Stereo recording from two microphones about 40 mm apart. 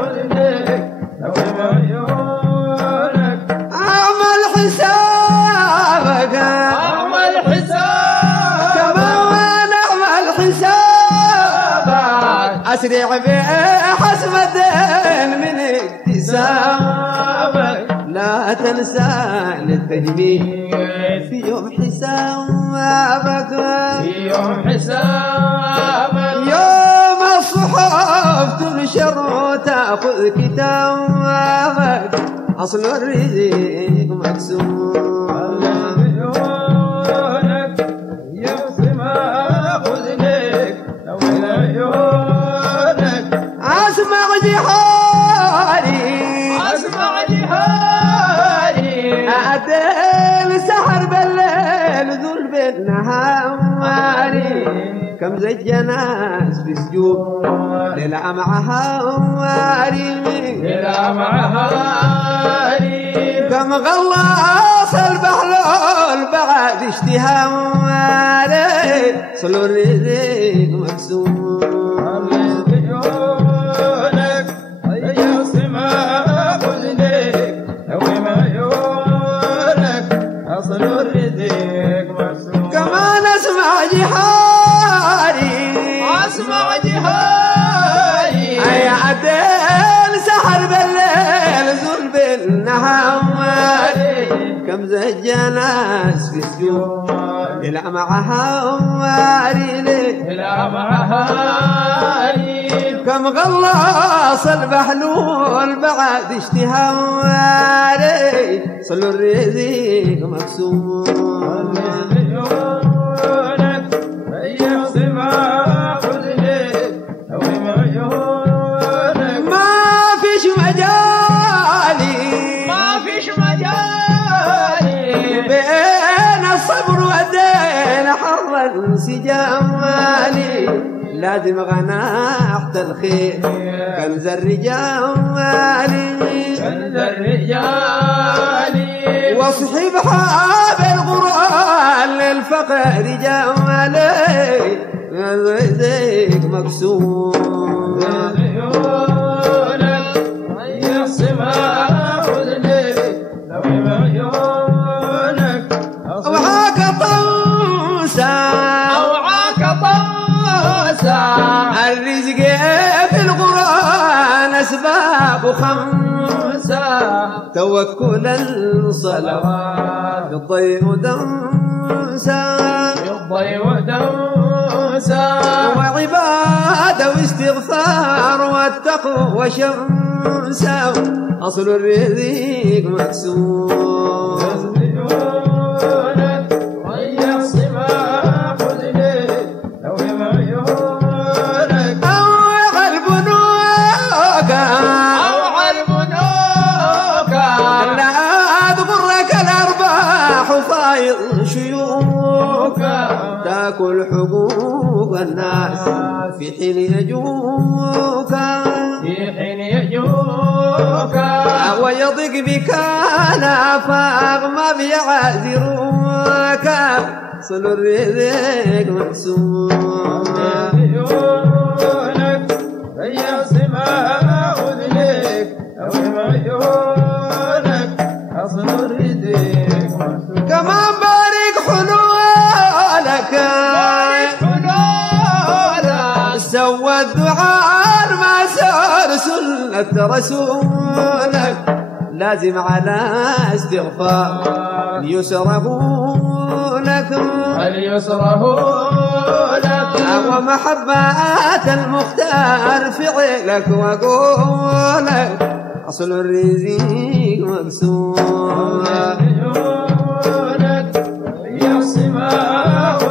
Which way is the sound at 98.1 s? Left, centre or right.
Right.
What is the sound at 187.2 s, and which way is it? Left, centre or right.
Music, right.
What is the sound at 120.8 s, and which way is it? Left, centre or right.
Music, right.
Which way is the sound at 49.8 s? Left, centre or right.
Centre.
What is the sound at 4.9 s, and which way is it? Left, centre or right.
Music, right.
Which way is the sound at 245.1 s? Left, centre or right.
Right.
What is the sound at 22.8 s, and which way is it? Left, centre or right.
Music, right.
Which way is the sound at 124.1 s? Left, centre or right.
Right.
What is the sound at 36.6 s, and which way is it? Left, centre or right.
Music, right.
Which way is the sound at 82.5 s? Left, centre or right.
Right.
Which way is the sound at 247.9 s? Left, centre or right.
Right.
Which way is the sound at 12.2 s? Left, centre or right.
Right.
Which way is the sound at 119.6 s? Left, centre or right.
Right.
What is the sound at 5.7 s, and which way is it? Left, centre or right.
Music, right.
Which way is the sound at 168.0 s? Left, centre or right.
Right.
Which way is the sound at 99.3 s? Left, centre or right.
Right.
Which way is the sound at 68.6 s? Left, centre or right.
Centre.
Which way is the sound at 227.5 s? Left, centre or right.
Centre.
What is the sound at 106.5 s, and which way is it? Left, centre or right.
Music, right.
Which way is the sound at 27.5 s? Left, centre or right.
Right.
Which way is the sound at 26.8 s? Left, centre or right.
Right.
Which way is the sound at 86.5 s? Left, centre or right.
Right.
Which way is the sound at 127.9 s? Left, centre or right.
Right.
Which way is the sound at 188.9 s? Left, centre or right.
Right.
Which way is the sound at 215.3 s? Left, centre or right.
Right.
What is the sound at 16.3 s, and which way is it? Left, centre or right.
Music, right.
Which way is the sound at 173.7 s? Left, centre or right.
Right.